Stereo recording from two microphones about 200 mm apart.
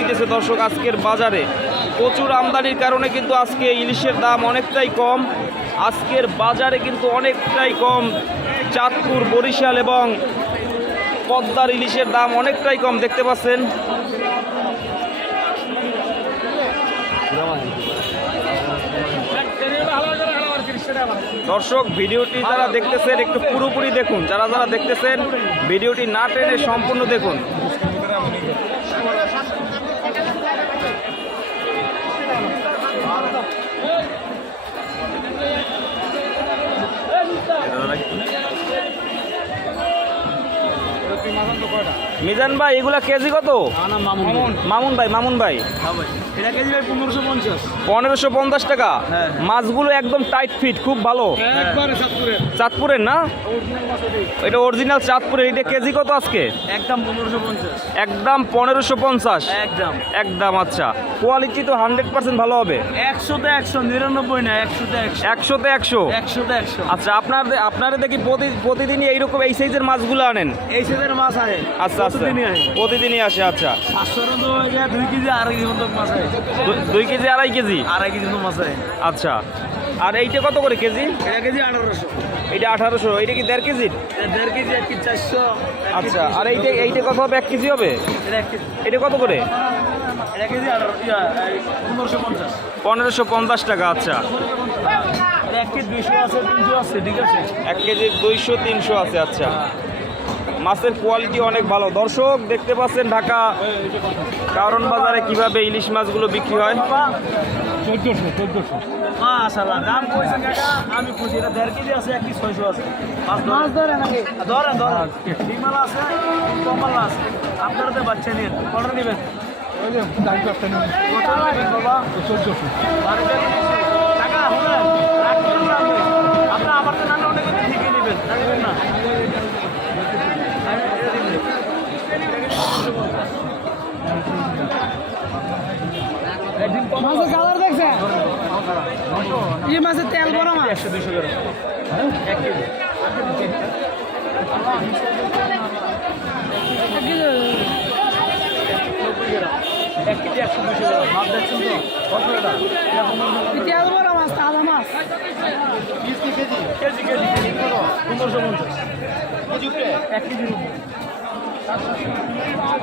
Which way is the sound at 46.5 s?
20° left (ahead or behind).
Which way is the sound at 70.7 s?
20° right (ahead or behind).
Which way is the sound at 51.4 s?
60° left (ahead or behind).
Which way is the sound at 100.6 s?
5° right (ahead or behind).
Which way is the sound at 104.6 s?
10° right (ahead or behind).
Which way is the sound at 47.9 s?
Centre (ahead or behind).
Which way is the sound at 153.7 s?
55° left (ahead or behind).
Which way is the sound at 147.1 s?
50° left (ahead or behind).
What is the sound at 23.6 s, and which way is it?
A man's voice, 5° left (ahead or behind).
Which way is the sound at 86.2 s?
20° right (ahead or behind).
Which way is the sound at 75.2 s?
5° right (ahead or behind).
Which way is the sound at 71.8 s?
5° right (ahead or behind).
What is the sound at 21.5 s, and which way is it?
Speech, 5° left (ahead or behind).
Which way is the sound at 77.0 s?
5° right (ahead or behind).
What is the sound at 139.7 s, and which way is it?
Speech, 55° left (ahead or behind).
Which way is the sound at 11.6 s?
Centre (ahead or behind).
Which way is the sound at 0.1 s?
Centre (ahead or behind).